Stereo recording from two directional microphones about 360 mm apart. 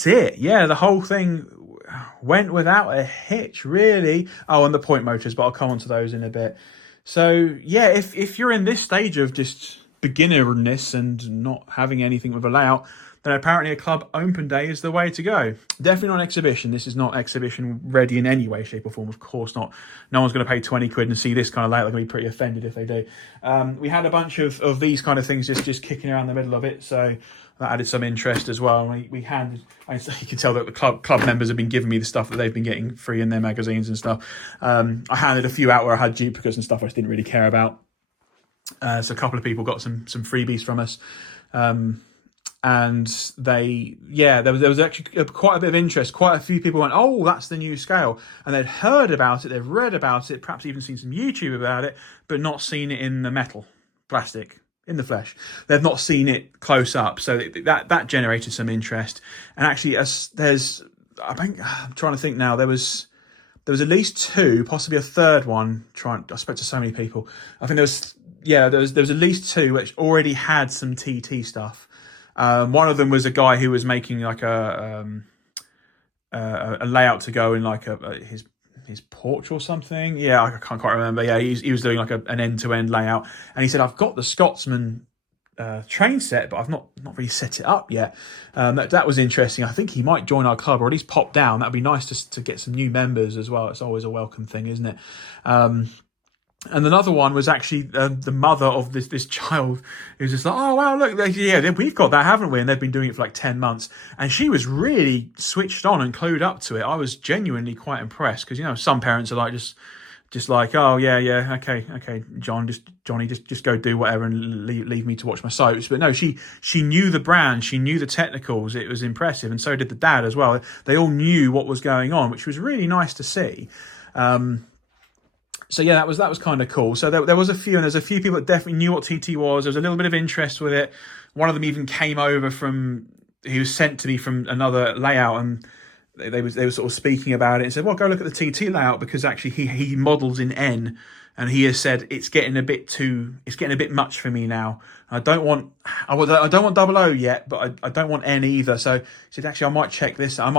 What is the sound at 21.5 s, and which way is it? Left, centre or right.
Speech, centre.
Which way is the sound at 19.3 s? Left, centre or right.
Centre.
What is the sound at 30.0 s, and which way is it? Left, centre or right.
Speech, centre.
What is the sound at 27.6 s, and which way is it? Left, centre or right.
Speech, centre.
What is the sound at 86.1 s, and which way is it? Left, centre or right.
Speech, centre.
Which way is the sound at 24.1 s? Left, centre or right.
Left.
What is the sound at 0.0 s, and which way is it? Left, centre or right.
Speech, centre.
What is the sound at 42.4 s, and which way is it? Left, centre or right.
Clicking, centre.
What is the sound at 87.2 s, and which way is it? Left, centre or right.
A man's voice, centre.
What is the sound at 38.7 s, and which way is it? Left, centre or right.
Speech, centre.